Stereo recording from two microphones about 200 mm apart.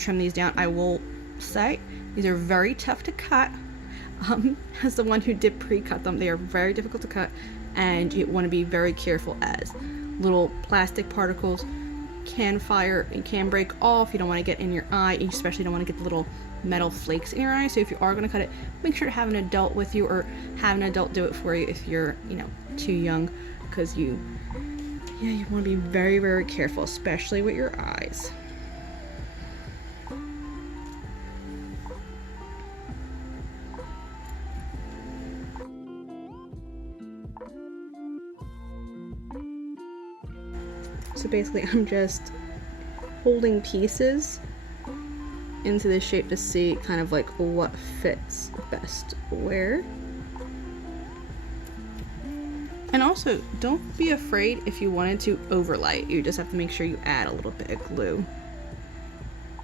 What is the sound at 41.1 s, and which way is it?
Speech, 60° right (ahead or behind).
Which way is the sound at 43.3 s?
55° right (ahead or behind).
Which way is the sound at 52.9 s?
60° right (ahead or behind).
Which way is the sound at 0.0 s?
55° right (ahead or behind).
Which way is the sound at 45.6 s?
60° right (ahead or behind).